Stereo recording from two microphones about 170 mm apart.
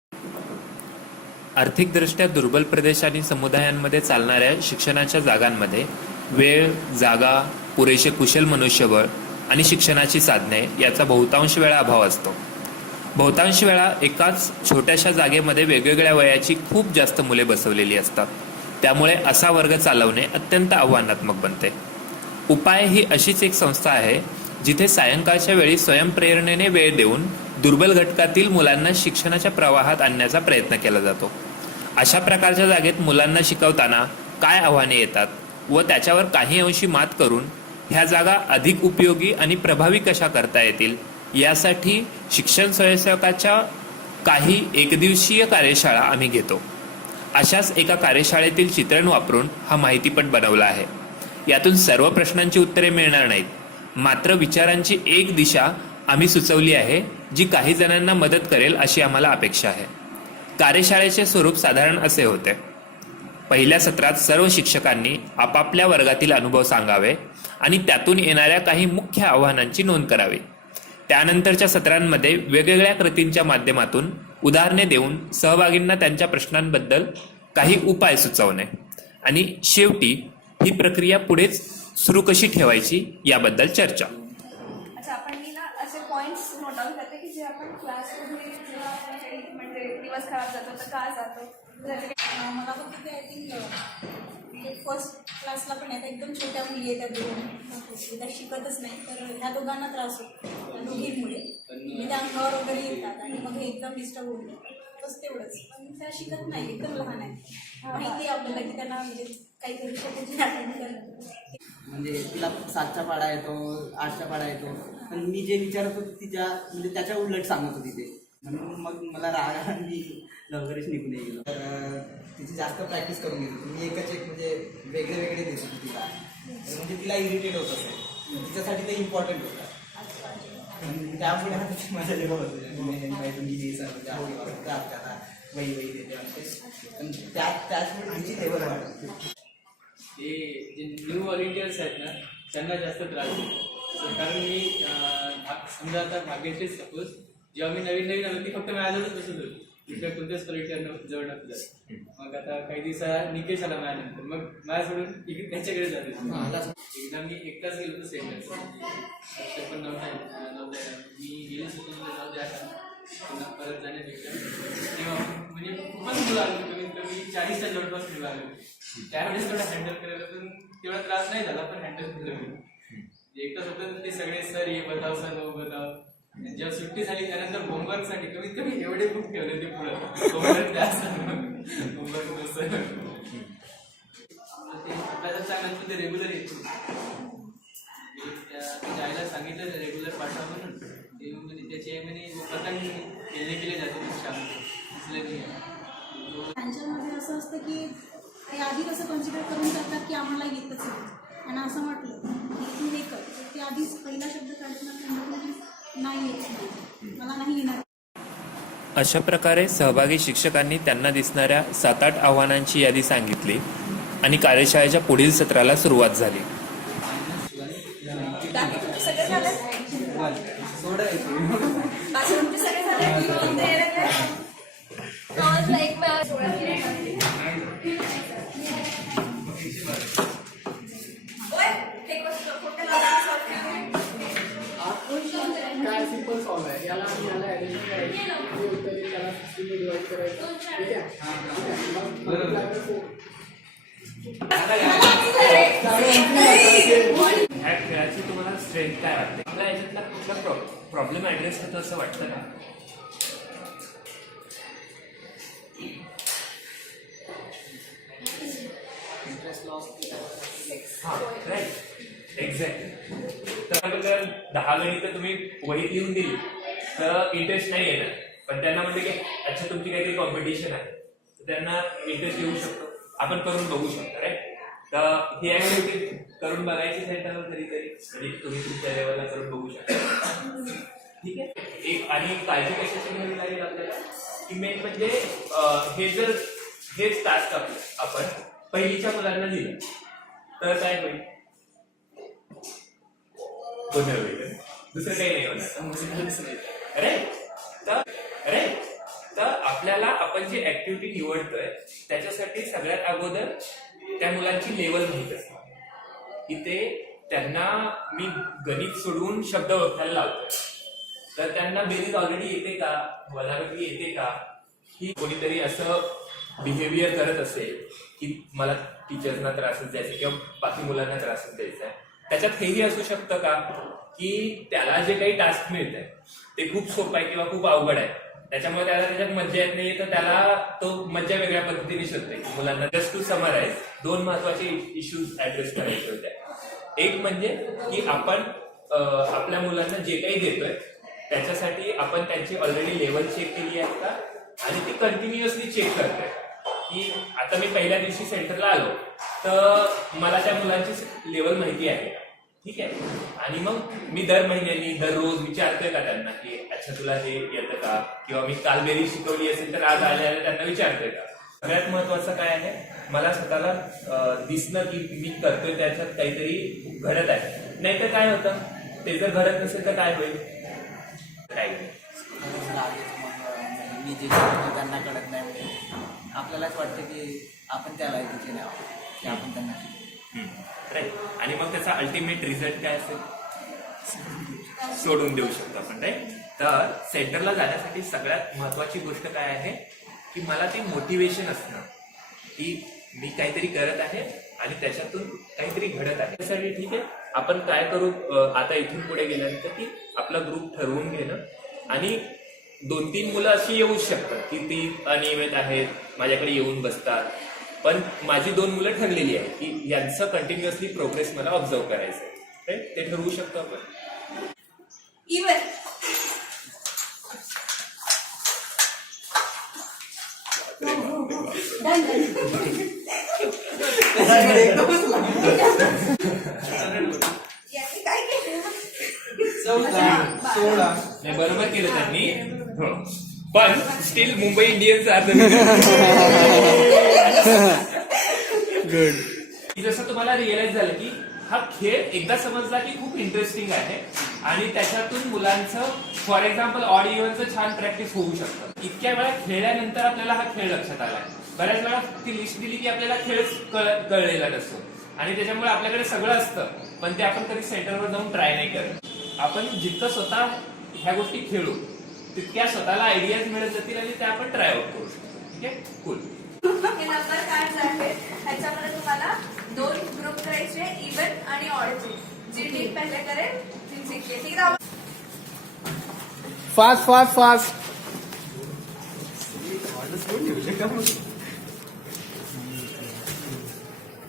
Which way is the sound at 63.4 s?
65° left (ahead or behind).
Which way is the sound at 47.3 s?
65° left (ahead or behind).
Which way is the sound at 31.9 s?
65° left (ahead or behind).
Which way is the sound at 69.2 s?
60° left (ahead or behind).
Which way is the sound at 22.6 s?
65° left (ahead or behind).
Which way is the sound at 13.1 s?
65° left (ahead or behind).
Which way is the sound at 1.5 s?
60° left (ahead or behind).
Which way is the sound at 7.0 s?
60° left (ahead or behind).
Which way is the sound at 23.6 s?
65° left (ahead or behind).